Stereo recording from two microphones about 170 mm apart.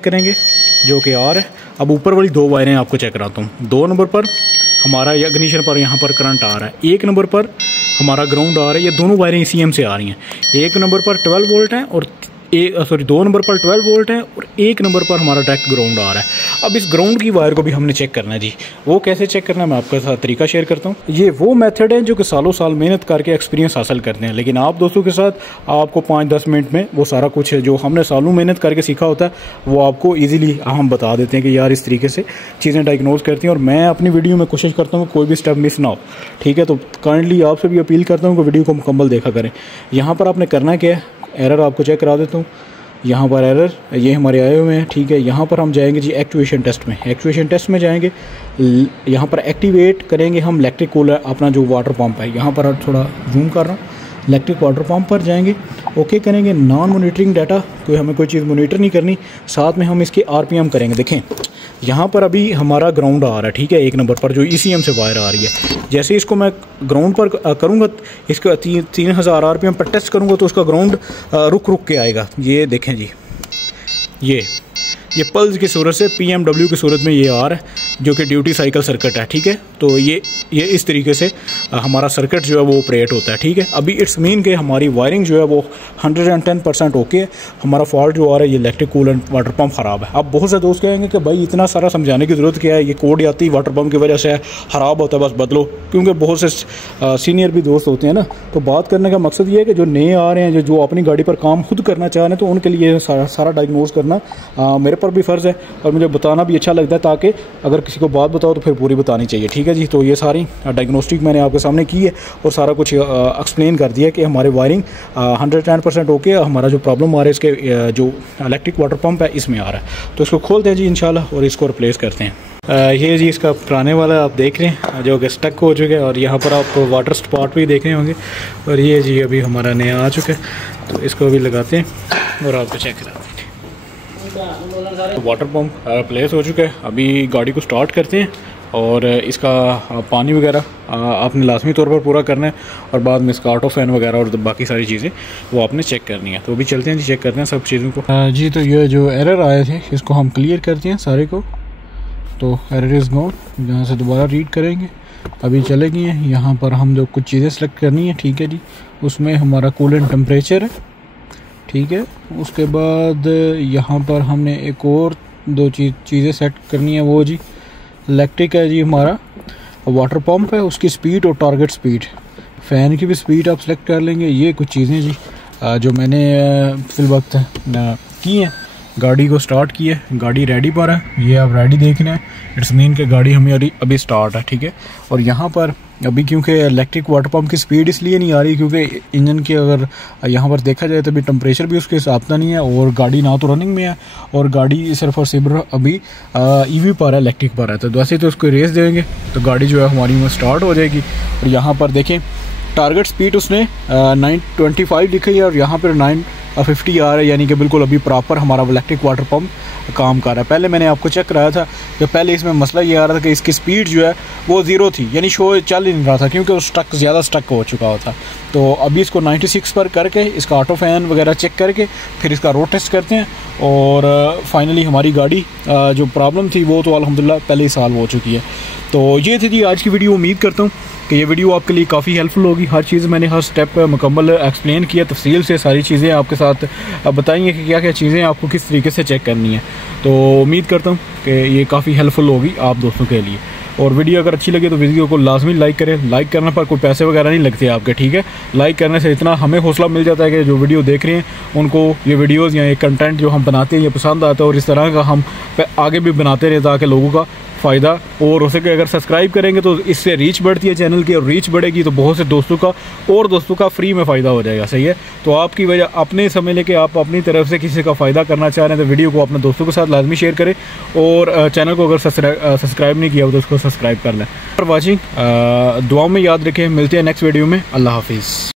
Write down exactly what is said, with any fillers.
करेंगे जो कि आर है। अब ऊपर वाली दो वायरें आपको चेक कराता हूँ। दो नंबर पर हमारा इग्निशन पर यहाँ पर करंट आ रहा है, एक नंबर पर हमारा ग्राउंड आ रहा है। ये दोनों वायरें सी एम से आ रही हैं। एक नंबर पर ट्वेल्व वोल्ट है और एक सॉरी दो नंबर पर ट्वेल्व वोल्ट है और एक नंबर पर हमारा डायरेक्ट ग्राउंड आ रहा है। अब इस ग्राउंड की वायर को भी हमने चेक करना है जी। वो कैसे चेक करना है मैं आपके साथ तरीका शेयर करता हूँ। ये वो मेथड है जो कि सालों साल मेहनत करके एक्सपीरियंस हासिल करते हैं, लेकिन आप दोस्तों के साथ आपको पाँच दस मिनट में वो सारा कुछ जो हमने सालों मेहनत करके सीखा होता है वो आपको ईजिली हम बता देते हैं कि यार इस तरीके से चीज़ें डायग्नोज करती हैं। और मैं अपनी वीडियो में कोशिश करता हूँ कोई भी स्टेप मिस ना हो, ठीक है। तो काइंडली आपसे भी अपील करता हूँ कि वीडियो को मुकम्मल देखा करें। यहाँ पर आपने करना क्या है, एरर आपको चेक करा देता हूँ। यहाँ पर एरर ये हमारे आए हुए हैं, ठीक है। यहाँ पर हम जाएंगे जी एक्चुएशन टेस्ट में। एक्चुएशन टेस्ट में जाएंगे, यहाँ पर एक्टिवेट करेंगे हम इलेक्ट्रिक कूलर, अपना जो वाटर पंप है। यहाँ पर थोड़ा जूम कर रहा हूँ, इलेक्ट्रिक वाटर पंप पर जाएंगे, ओके करेंगे। नॉन मोनिटरिंग डाटा, कोई हमें कोई चीज़ मोनीटर नहीं करनी। साथ में हम इसके आरपीएम करेंगे। देखें यहाँ पर अभी हमारा ग्राउंड आ रहा है, ठीक है, एक नंबर पर जो ईसीएम से वायर आ रही है। जैसे इसको मैं ग्राउंड पर करूँगा, इसका तीन तीन हज़ार आर पी एम पर टेस्ट करूँगा तो उसका ग्राउंड रुक रुक के आएगा। ये देखें जी, ये ये पल्स की सूरत से पी एम डब्ल्यू की सूरत में ये आ रहा है जो कि ड्यूटी साइकिल सर्किट है, ठीक है। तो ये ये इस तरीके से हमारा सर्किट जो है वो ऑपरेट होता है, ठीक है। अभी इट्स मीन के हमारी वायरिंग जो है वो hundred and ten percent okay है। हमारा फॉल्ट जो आ रहा है ये इलेक्ट्रिक कूलेंट वाटर पंप ख़राब है। अब बहुत से दोस्त कहेंगे कि भाई इतना सारा समझाने की ज़रूरत क्या है, ये कोड आती वाटर पंप की वजह से ख़राब होता है बस बदलो। क्योंकि बहुत से सीनियर भी दोस्त होते हैं ना, तो बात करने का मकसद ये है कि जो नए आ रहे हैं, जो जो अपनी गाड़ी पर काम खुद करना चाह रहे हैं, तो उनके लिए सारा सारा डायग्नोज करना आ, मेरे पर भी फ़र्ज़ है और मुझे बताना भी अच्छा लगता है, ताकि अगर किसी को बात बताओ तो फिर पूरी बतानी चाहिए, ठीक है जी। तो ये सारी डायग्नोस्टिक मैंने आपके सामने की है और सारा कुछ एक्सप्लेन कर दिया कि हमारे wiring hundred ten percent okay. हमारा जो प्रॉब्लम आ रहा है इसके जो इलेक्ट्रिक वाटर पंप है इसमें आ रहा है। तो इसको खोलते हैं जी इंशाल्लाह और इसको रिप्लेस करते हैं। Uh, ये जी इसका पुराने वाला आप देख रहे हैं जो कि स्टक हो चुका है और यहाँ पर आप वाटर स्पॉट भी देख रहे होंगे। और ये जी अभी हमारा नया आ चुका है, तो इसको अभी लगाते हैं और आपको चेक कराते हैं। वाटर पंप रिप्लेस हो चुका है। अभी गाड़ी को स्टार्ट करते हैं और इसका पानी वगैरह आपने लाजमी तौर पर पूरा करना है और बाद में इसका ऑटो फैन वगैरह और बाकी सारी चीज़ें वो आपने चेक करनी है। तो अभी चलते हैं जी, चेक करते हैं सब चीज़ों को। uh, जी तो ये जो एरर आए थे इसको हम क्लियर करते हैं सारे को। तो एरर इज़ गॉन, यहाँ से दोबारा रीड करेंगे। अभी चले गए हैं, यहाँ पर हम जो कुछ चीज़ें सेलेक्ट करनी है, ठीक है जी। उसमें हमारा कूलेंट टेम्परेचर है, ठीक है। उसके बाद यहाँ पर हमने एक और दो चीज़ चीज़ें सेट करनी है, वो जी इलेक्ट्रिक है जी हमारा वाटर पंप है, उसकी स्पीड और टारगेट स्पीड। फ़ैन की भी स्पीड आप सेलेक्ट कर लेंगे। ये कुछ चीज़ें जी जो मैंने फिल वक्त की हैं। गाड़ी को स्टार्ट किया, गाड़ी रेडी पर है, ये आप रेडी देखना है। इट्स मीन कि गाड़ी हमें अभी अभी स्टार्ट है, ठीक है। और यहाँ पर अभी क्योंकि इलेक्ट्रिक वाटर पंप की स्पीड इसलिए नहीं आ रही क्योंकि इंजन की अगर यहाँ पर देखा जाए तो अभी टेम्परेचर भी उसके हिसाब का नहीं है और गाड़ी ना तो रनिंग में है और गाड़ी सिर्फ और सिर्फ अभी ईवी पर है, इलेक्ट्रिक पर है। तो वैसे तो उसको रेस देंगे तो गाड़ी जो है हमारी में स्टार्ट हो जाएगी। और यहाँ पर देखें टारगेट स्पीड उसने नाइन ट्वेंटी फाइव लिखी है और यहाँ पर नाइन फिफ्टी आ रहा है, यानी कि बिल्कुल अभी प्रॉपर हमारा इलेक्ट्रिक वाटर पंप काम कर रहा है। पहले मैंने आपको चेक कराया था कि पहले इसमें मसला ये आ रहा था कि इसकी स्पीड जो है वो ज़ीरो थी, यानी शो चल ही नहीं रहा था क्योंकि वो स्टक ज़्यादा स्टक हो चुका होता। तो अभी इसको नाइन्टी सिक्स पर करके इसका ऑटो फैन वगैरह चेक करके फिर इसका रोड टेस्ट करते हैं और फाइनली हमारी गाड़ी जो प्रॉब्लम थी वो तो अल्हम्दुलिल्लाह पहले ही सॉल्व हो चुकी है। तो ये थी जी आज की वीडियो। उम्मीद करता हूँ कि ये वीडियो आपके लिए काफ़ी हेल्पफुल होगी। हर चीज़ मैंने हर स्टेप मुकम्मल एक्सप्लेन किया, तफसील से सारी चीज़ें आपके साथ बताई हैं कि क्या क्या चीज़ें आपको किस तरीके से चेक करनी है। तो उम्मीद करता हूँ कि ये काफ़ी हेल्पफुल होगी आप दोस्तों के लिए। और वीडियो अगर अच्छी लगे तो वीडियो को लाजमी लाइक करें। लाइक करने पर कोई पैसे वगैरह नहीं लगते आपके, ठीक है। लाइक करने से इतना हमें हौसला मिल जाता है कि जो वीडियो देख रहे हैं उनको ये वीडियोज़ या ये कंटेंट जो हम बनाते हैं ये पसंद आता है और इस तरह का हम आगे भी बनाते रहें ताकि लोगों का फ़ायदा और हो सके। अगर सब्सक्राइब करेंगे तो इससे रीच बढ़ती है चैनल की और रीच बढ़ेगी तो बहुत से दोस्तों का और दोस्तों का फ्री में फ़ायदा हो जाएगा, सही है। तो आपकी वजह अपने समझ लें कि आप अपनी तरफ से किसी का फ़ायदा करना चाह रहे हैं तो वीडियो को अपने दोस्तों के साथ लाजमी शेयर करें और चैनल को अगर सब्सक्राइब नहीं किया हो तो उसको सब्सक्राइब कर लें। फॉर वॉचिंग, दुआ में याद रखें। मिलते हैं नेक्स्ट वीडियो में। अल्लाह हाफिज़।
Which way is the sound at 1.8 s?
10° left (ahead or behind).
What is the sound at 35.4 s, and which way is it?
A man's voice, 10° left (ahead or behind).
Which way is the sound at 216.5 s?
40° left (ahead or behind).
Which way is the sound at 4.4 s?
25° left (ahead or behind).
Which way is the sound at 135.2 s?
5° left (ahead or behind).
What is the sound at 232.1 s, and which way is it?
A man's voice, 10° left (ahead or behind).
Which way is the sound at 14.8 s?
5° right (ahead or behind).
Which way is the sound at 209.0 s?
15° left (ahead or behind).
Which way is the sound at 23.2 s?
10° left (ahead or behind).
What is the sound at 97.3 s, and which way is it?
Speech, 15° right (ahead or behind).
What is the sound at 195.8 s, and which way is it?
Speech, 20° left (ahead or behind).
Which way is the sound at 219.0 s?
30° left (ahead or behind).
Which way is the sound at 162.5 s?
Centre (ahead or behind).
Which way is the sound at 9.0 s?
5° left (ahead or behind).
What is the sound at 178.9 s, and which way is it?
Speech, 20° left (ahead or behind).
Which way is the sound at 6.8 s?
10° left (ahead or behind).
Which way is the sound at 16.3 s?
15° left (ahead or behind).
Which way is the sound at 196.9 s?
35° left (ahead or behind).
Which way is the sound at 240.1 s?
5° right (ahead or behind).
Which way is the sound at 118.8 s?
5° right (ahead or behind).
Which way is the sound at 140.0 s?
25° left (ahead or behind).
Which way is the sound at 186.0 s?
15° left (ahead or behind).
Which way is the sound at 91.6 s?
10° left (ahead or behind).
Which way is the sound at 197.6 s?
10° left (ahead or behind).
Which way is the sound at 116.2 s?
15° left (ahead or behind).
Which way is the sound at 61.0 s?
20° left (ahead or behind).